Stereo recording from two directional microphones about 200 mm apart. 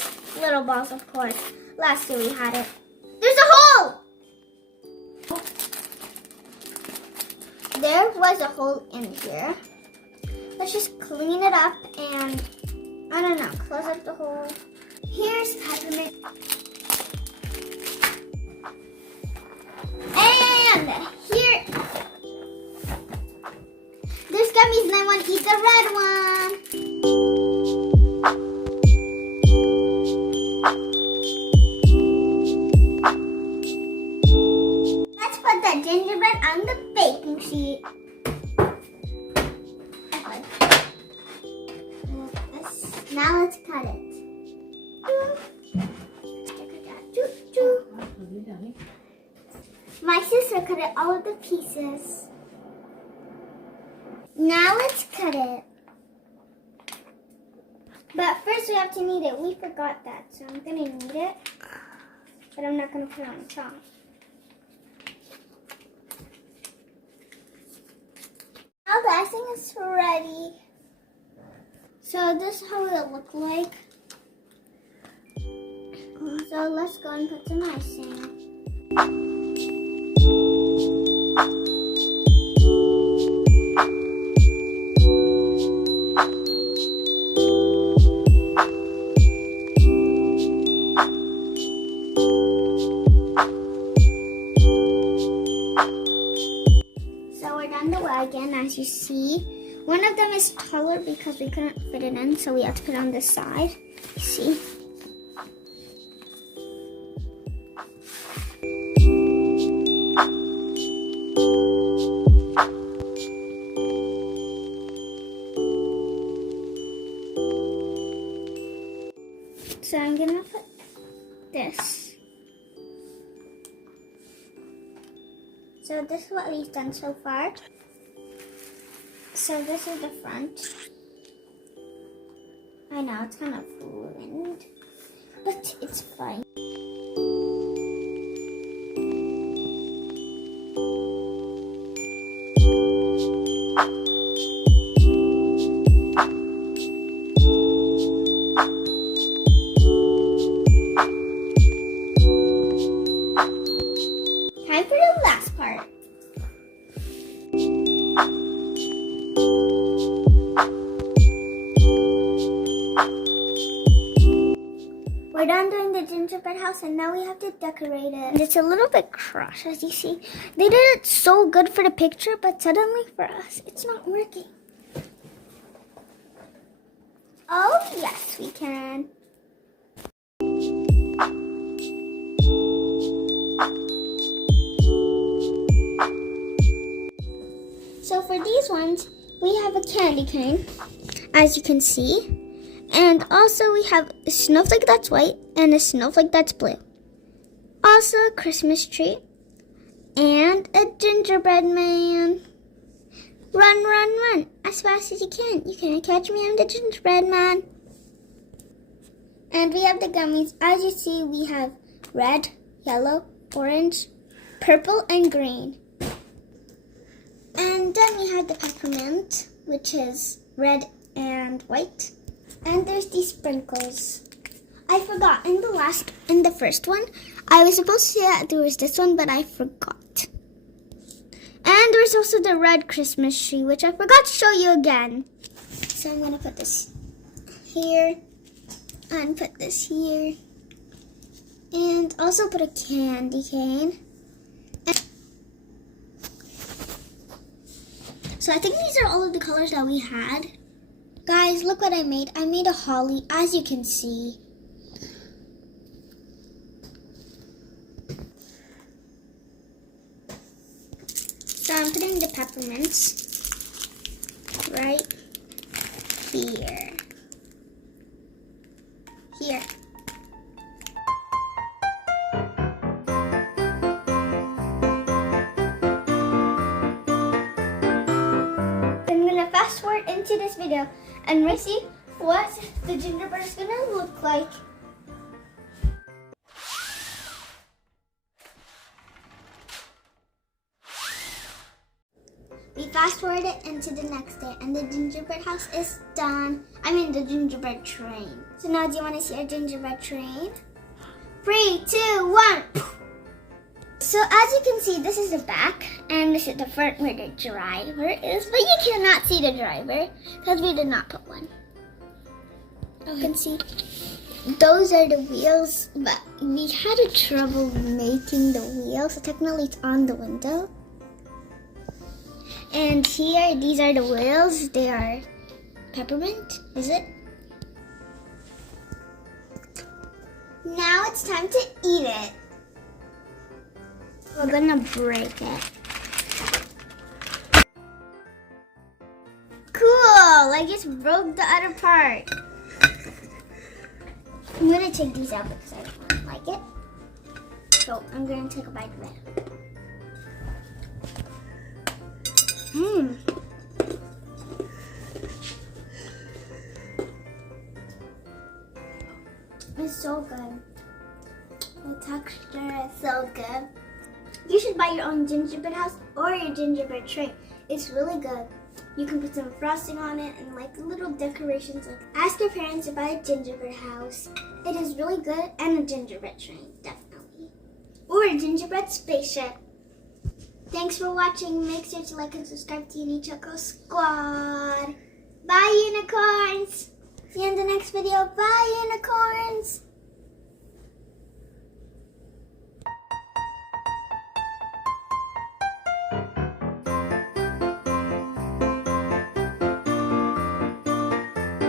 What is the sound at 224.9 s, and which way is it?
A woman's voice, 35° left (ahead or behind).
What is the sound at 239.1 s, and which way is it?
A child's voice, 65° left (ahead or behind).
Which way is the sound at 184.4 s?
10° left (ahead or behind).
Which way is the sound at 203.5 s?
60° left (ahead or behind).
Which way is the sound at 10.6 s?
20° left (ahead or behind).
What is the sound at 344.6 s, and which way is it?
A woman's voice, 40° left (ahead or behind).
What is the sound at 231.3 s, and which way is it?
A woman's voice, 55° left (ahead or behind).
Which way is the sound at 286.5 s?
Centre (ahead or behind).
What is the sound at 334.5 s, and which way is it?
A child's voice, 50° left (ahead or behind).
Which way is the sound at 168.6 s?
60° left (ahead or behind).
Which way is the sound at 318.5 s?
10° left (ahead or behind).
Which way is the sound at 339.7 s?
55° left (ahead or behind).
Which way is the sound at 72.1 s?
20° left (ahead or behind).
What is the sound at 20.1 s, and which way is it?
Goat, 25° left (ahead or behind).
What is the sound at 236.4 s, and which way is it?
A woman's voice, 60° left (ahead or behind).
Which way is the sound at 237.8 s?
60° left (ahead or behind).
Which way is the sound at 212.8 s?
40° left (ahead or behind).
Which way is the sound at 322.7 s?
50° left (ahead or behind).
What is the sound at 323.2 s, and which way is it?
A child's voice, 65° left (ahead or behind).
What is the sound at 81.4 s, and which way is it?
Music, 10° left (ahead or behind).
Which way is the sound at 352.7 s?
5° left (ahead or behind).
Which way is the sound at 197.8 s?
60° left (ahead or behind).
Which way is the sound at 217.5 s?
55° left (ahead or behind).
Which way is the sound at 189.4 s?
35° left (ahead or behind).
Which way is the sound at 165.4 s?
10° left (ahead or behind).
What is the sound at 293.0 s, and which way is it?
A woman's voice, 5° left (ahead or behind).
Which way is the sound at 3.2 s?
5° left (ahead or behind).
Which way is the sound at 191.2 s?
60° left (ahead or behind).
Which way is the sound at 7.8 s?
20° left (ahead or behind).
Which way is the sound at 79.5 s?
Centre (ahead or behind).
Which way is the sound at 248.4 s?
65° left (ahead or behind).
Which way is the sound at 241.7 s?
60° left (ahead or behind).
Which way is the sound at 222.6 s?
35° left (ahead or behind).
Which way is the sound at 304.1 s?
5° left (ahead or behind).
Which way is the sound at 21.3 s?
Centre (ahead or behind).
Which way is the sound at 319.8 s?
15° right (ahead or behind).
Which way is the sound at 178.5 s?
5° left (ahead or behind).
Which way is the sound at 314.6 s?
60° left (ahead or behind).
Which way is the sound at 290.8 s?
Centre (ahead or behind).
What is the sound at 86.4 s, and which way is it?
Music, 15° left (ahead or behind).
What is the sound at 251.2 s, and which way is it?
A woman's voice, 50° left (ahead or behind).